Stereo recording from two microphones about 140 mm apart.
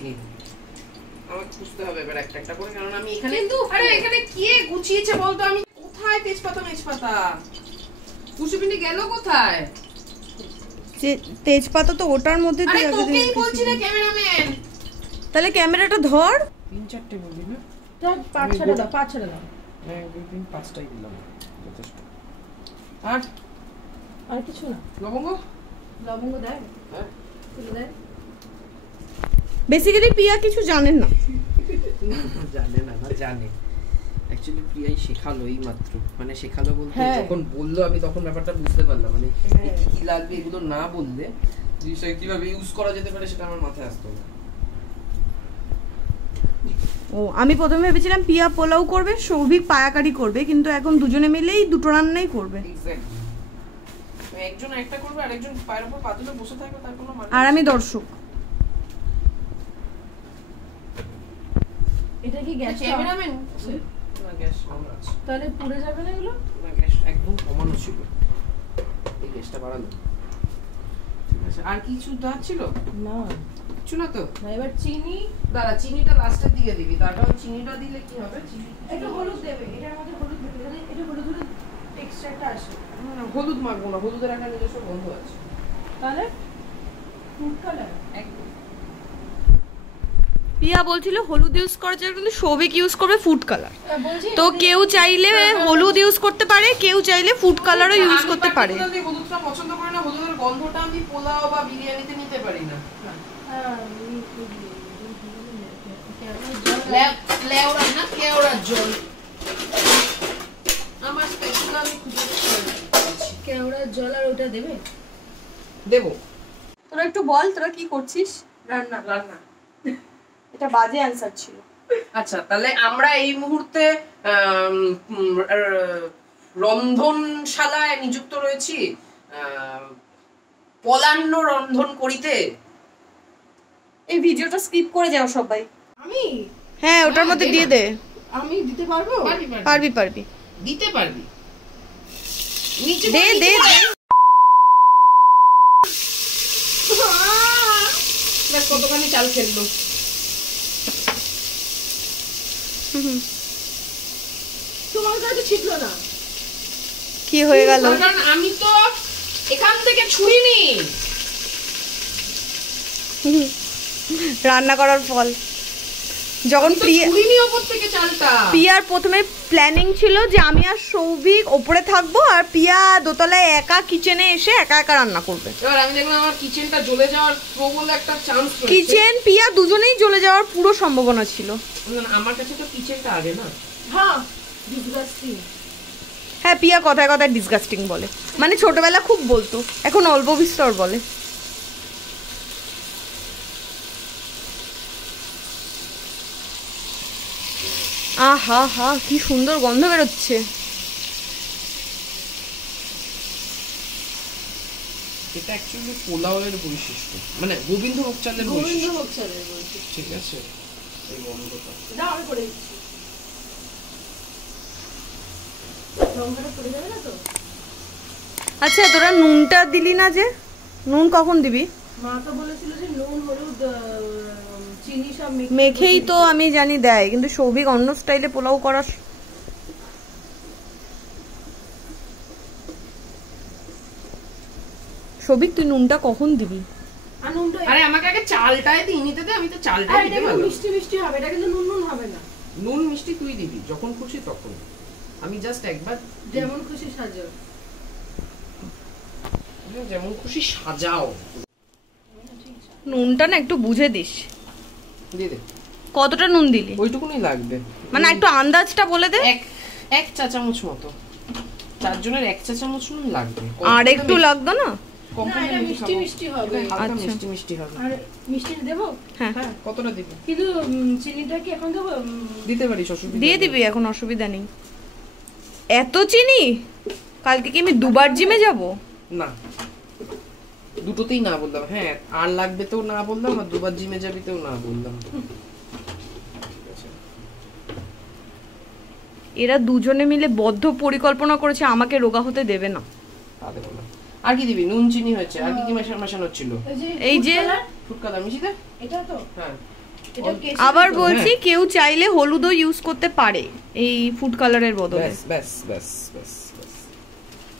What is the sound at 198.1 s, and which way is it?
Speech, 5° right (ahead or behind).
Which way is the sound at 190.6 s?
10° right (ahead or behind).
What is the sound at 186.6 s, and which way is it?
Speech, 20° right (ahead or behind).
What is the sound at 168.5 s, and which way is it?
Speech, 10° right (ahead or behind).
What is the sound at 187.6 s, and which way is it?
Speech, 5° right (ahead or behind).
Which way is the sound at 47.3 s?
15° right (ahead or behind).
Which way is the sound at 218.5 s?
Centre (ahead or behind).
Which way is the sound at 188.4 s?
20° right (ahead or behind).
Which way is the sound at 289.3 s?
5° right (ahead or behind).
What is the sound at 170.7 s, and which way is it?
Speech, 25° right (ahead or behind).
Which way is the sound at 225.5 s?
30° right (ahead or behind).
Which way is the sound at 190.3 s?
Centre (ahead or behind).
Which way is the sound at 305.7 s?
50° left (ahead or behind).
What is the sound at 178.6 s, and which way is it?
Speech, 20° right (ahead or behind).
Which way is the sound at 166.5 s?
5° right (ahead or behind).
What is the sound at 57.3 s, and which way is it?
A woman's voice, 15° right (ahead or behind).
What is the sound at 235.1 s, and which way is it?
Speech, 25° right (ahead or behind).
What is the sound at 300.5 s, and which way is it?
A woman's voice, centre (ahead or behind).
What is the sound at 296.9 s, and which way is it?
A woman's voice, centre (ahead or behind).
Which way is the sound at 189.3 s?
20° right (ahead or behind).